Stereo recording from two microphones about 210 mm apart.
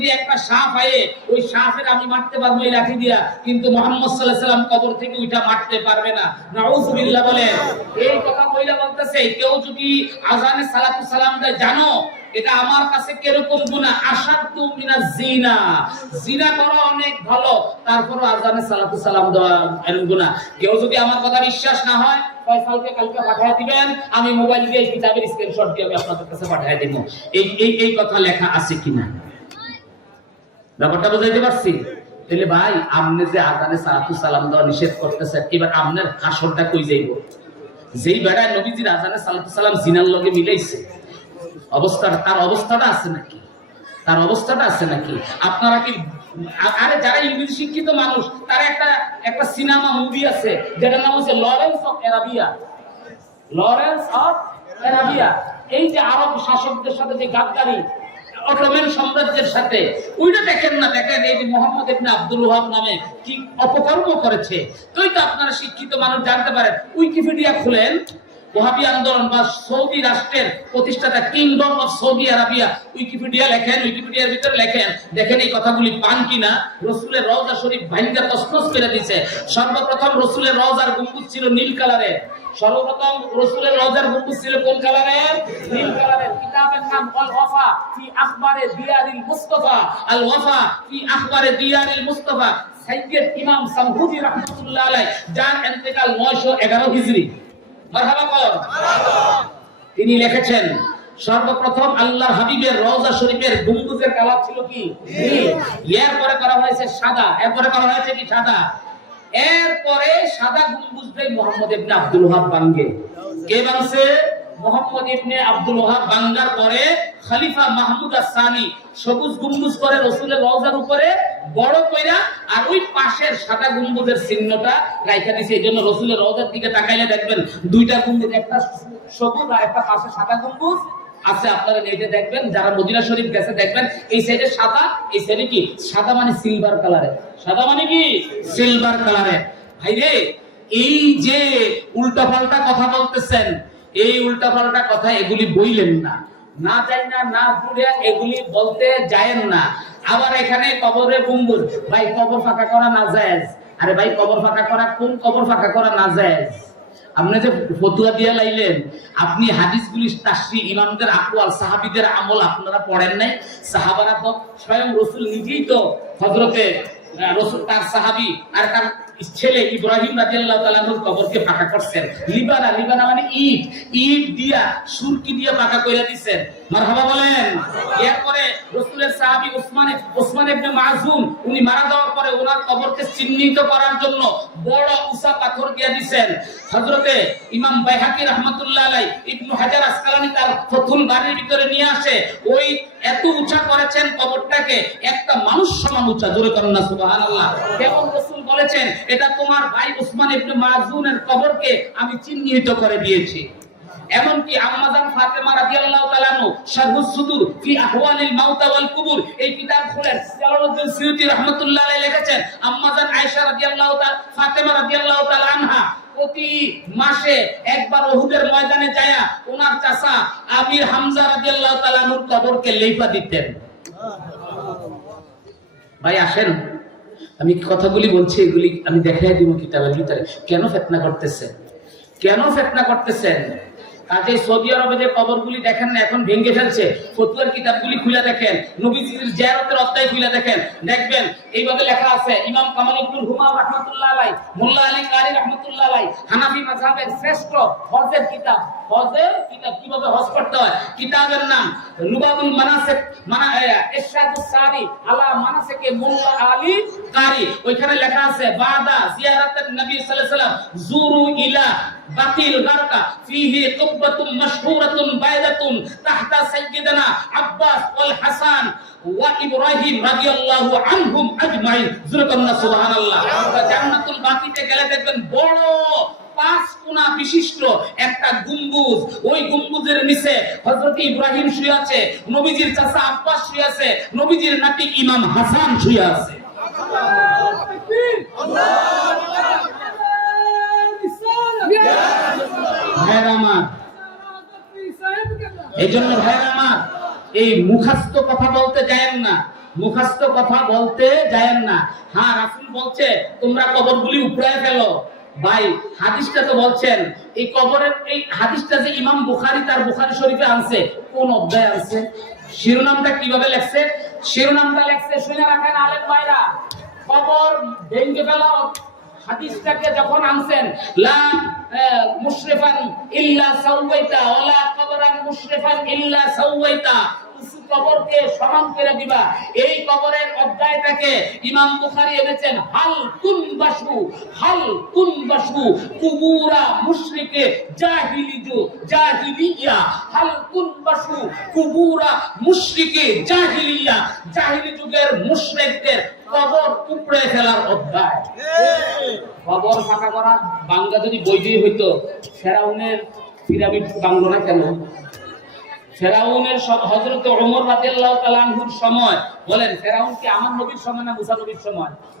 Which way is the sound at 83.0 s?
60° left (ahead or behind).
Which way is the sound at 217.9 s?
60° left (ahead or behind).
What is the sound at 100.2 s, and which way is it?
A man's voice, 60° left (ahead or behind).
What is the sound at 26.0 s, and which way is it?
A man's voice, centre (ahead or behind).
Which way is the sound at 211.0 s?
60° left (ahead or behind).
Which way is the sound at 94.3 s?
55° left (ahead or behind).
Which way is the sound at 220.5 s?
60° left (ahead or behind).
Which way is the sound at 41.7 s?
60° left (ahead or behind).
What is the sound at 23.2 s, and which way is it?
A woman's voice, 55° left (ahead or behind).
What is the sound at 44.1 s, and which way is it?
A woman's voice, 55° left (ahead or behind).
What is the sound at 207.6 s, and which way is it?
A man's voice, 60° left (ahead or behind).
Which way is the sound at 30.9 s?
55° left (ahead or behind).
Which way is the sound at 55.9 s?
55° left (ahead or behind).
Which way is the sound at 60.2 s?
60° left (ahead or behind).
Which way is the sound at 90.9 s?
60° left (ahead or behind).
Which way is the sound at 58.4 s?
60° left (ahead or behind).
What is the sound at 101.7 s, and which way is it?
A man's voice, 60° left (ahead or behind).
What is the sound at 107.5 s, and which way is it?
A man's voice, 60° left (ahead or behind).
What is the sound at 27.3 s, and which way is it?
A woman's voice, 60° left (ahead or behind).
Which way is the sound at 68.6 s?
60° left (ahead or behind).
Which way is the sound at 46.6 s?
60° left (ahead or behind).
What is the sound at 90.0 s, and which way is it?
A woman's voice, 60° left (ahead or behind).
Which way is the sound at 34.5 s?
60° left (ahead or behind).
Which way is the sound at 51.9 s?
60° left (ahead or behind).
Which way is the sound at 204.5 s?
60° left (ahead or behind).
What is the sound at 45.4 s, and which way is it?
A woman's voice, 55° left (ahead or behind).